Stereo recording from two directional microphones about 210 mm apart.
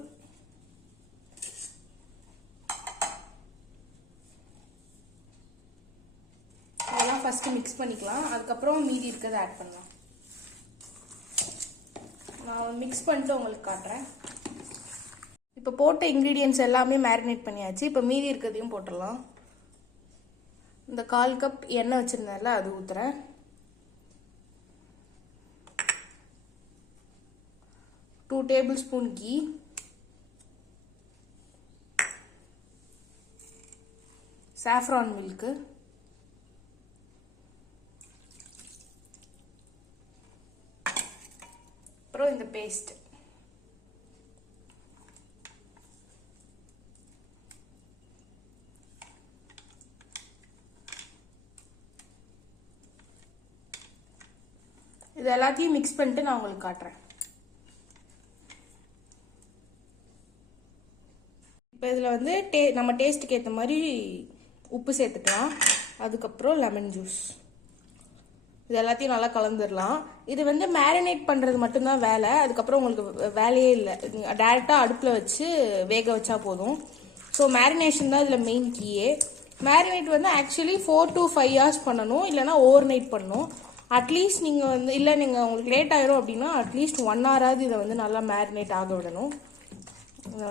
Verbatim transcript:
அதெல்லாம் first mix பண்ணிக்கலாம். அதுக்கப்புறம் மீதி இருக்கிறத ஆட் பண்ணலாம். நான் மிக்ஸ் பண்ணிட்டு உங்களுக்கு காட்டுறேன். இப்போ போட்ட இன்க்ரீடியன்ட்ஸ் எல்லாமே மேரினேட் பண்ணியாச்சு. இப்போ மீதி இருக்கிறதையும் போட்டுடலாம். இந்த கால் கப் எண்ணெய் வச்சுருந்தால அது ஊற்றுறேன். Two table spoon key, saffron milk, அப்புறம் இந்த பேஸ்ட். இது எல்லாத்தையும் மிக்ஸ் பண்ணிட்டு நான் உங்களுக்கு காட்டுறேன். இப்போ இதில் வந்து டே நம்ம டேஸ்ட்டுக்கு ஏற்ற மாதிரி உப்பு சேர்த்துக்கலாம். அதுக்கப்புறம் லெமன் ஜூஸ். இது எல்லாத்தையும் நல்லா கலந்துடலாம். இது வந்து மேரினேட் பண்ணுறது மட்டும்தான் வேலை. அதுக்கப்புறம் உங்களுக்கு வேலையே இல்லை. டேரெக்டாக அடுப்பில் வச்சு வேக வச்சா போதும். ஸோ மேரினேஷன் தான் இதில் மெயின் கீயே. மேரினேட் வந்து actually four to five hours பண்ணணும், இல்லைனா ஓவர் நைட் பண்ணணும். அட்லீஸ்ட் நீங்கள் வந்து இல்லை நீங்கள் உங்களுக்கு லேட் ஆயிரும் அப்படின்னா அட்லீஸ்ட் ஒன் ஹவராவது இதை வந்து நல்லா மேரினேட் ஆக விடணும்.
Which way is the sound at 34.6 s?
15° left (ahead or behind).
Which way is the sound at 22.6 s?
20° left (ahead or behind).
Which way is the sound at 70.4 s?
25° left (ahead or behind).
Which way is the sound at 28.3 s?
15° left (ahead or behind).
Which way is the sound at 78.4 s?
Centre (ahead or behind).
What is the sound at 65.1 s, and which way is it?
Dishes, centre (ahead or behind).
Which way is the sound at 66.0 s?
30° left (ahead or behind).